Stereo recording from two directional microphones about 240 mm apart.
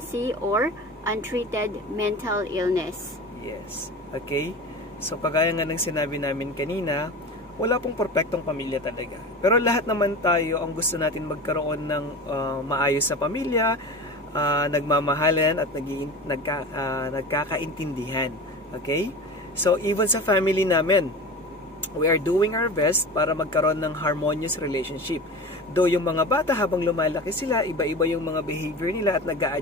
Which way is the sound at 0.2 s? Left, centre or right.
Centre.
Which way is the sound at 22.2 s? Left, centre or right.
Centre.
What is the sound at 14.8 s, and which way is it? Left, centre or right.
Speech, centre.